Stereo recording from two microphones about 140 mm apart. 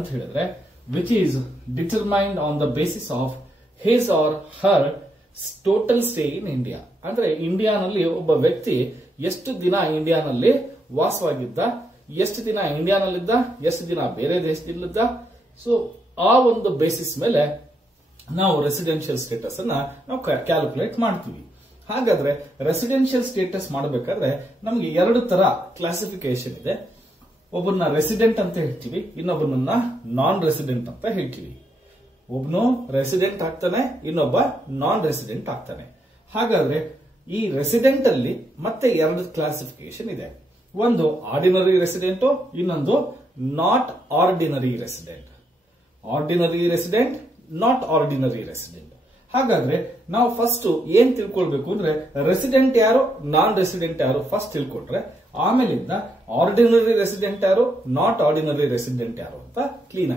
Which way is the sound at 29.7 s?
10° right (ahead or behind).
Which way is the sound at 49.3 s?
35° right (ahead or behind).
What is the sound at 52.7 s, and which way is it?
Speech, 20° right (ahead or behind).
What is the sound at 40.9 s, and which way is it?
A man's voice, 15° right (ahead or behind).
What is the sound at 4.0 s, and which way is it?
Speech, 15° right (ahead or behind).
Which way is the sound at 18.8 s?
20° right (ahead or behind).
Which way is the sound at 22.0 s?
20° right (ahead or behind).